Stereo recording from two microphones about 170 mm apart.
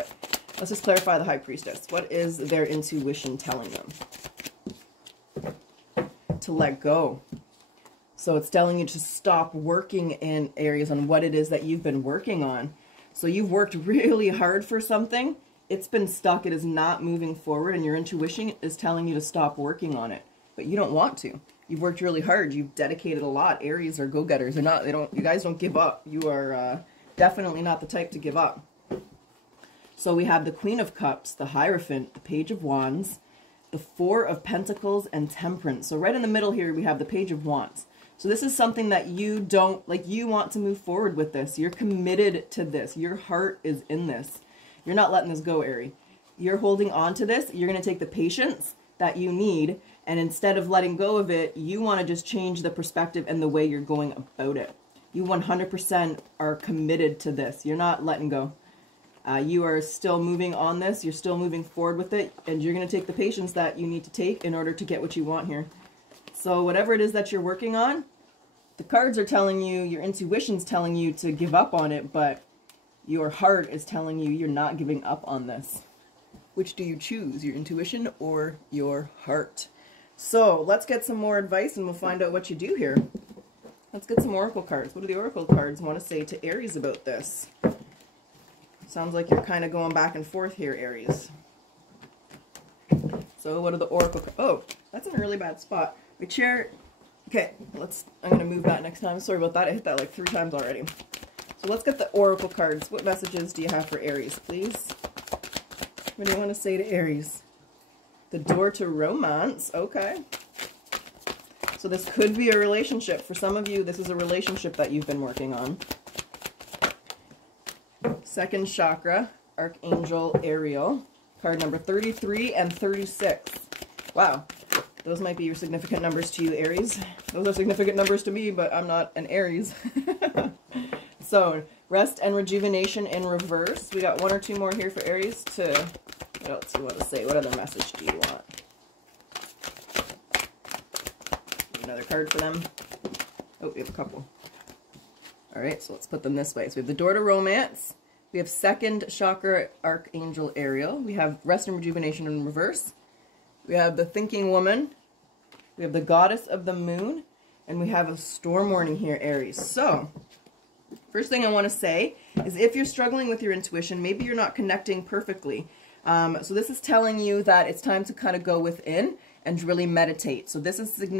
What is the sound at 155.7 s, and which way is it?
Speech, 40° left (ahead or behind).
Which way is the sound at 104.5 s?
35° left (ahead or behind).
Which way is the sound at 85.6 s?
45° left (ahead or behind).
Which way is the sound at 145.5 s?
55° left (ahead or behind).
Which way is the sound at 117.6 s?
50° left (ahead or behind).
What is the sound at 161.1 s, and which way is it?
Speech, 50° left (ahead or behind).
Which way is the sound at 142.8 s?
45° left (ahead or behind).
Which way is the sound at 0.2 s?
35° left (ahead or behind).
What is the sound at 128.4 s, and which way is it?
Speech, 50° left (ahead or behind).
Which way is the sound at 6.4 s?
50° left (ahead or behind).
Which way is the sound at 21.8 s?
50° left (ahead or behind).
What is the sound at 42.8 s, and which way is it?
Speech, 45° left (ahead or behind).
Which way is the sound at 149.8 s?
55° left (ahead or behind).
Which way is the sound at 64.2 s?
45° left (ahead or behind).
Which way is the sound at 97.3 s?
45° left (ahead or behind).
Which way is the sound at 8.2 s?
45° left (ahead or behind).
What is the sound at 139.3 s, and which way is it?
Typewriter, 40° left (ahead or behind).